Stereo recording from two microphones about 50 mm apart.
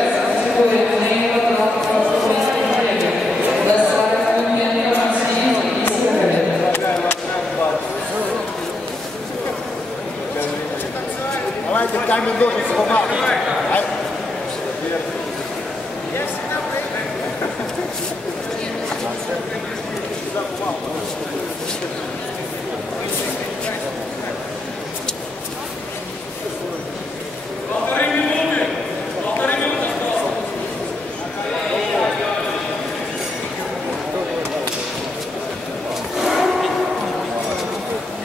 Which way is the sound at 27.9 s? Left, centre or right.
Left.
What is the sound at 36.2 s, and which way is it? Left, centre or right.
Vehicle, centre.